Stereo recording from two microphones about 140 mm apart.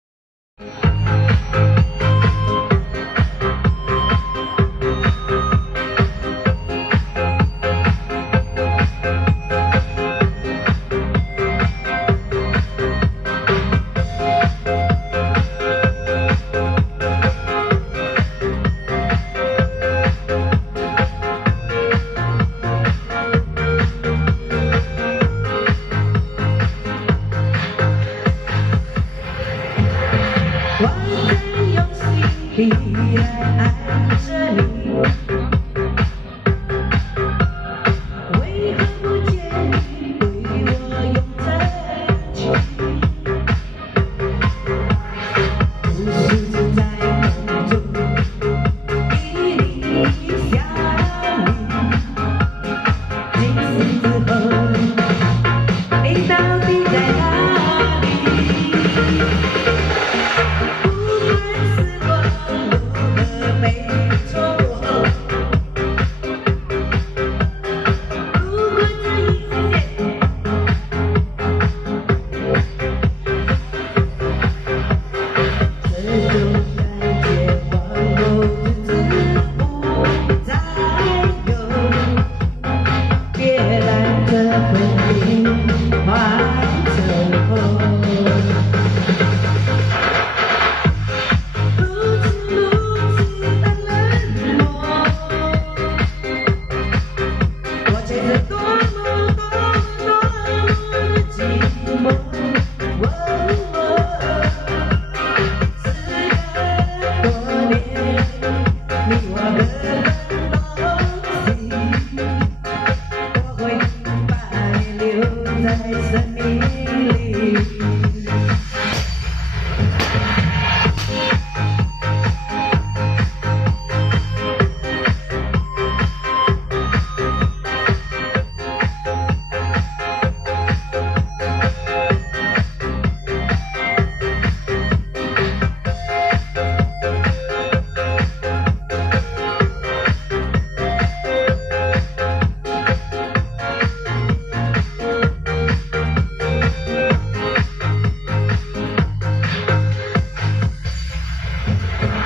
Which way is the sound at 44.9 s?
10° left (ahead or behind).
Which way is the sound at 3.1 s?
20° left (ahead or behind).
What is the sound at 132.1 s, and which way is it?
Music, 15° left (ahead or behind).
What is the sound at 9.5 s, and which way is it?
Music, 30° left (ahead or behind).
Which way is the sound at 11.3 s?
10° left (ahead or behind).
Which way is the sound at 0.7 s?
10° left (ahead or behind).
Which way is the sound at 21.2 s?
30° left (ahead or behind).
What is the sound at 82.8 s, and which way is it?
Music, 30° left (ahead or behind).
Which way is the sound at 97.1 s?
30° left (ahead or behind).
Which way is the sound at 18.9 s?
10° left (ahead or behind).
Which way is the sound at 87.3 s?
30° left (ahead or behind).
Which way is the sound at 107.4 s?
15° left (ahead or behind).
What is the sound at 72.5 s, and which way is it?
Music, 30° left (ahead or behind).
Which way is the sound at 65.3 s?
10° left (ahead or behind).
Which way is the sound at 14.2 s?
10° left (ahead or behind).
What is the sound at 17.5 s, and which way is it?
Music, 35° left (ahead or behind).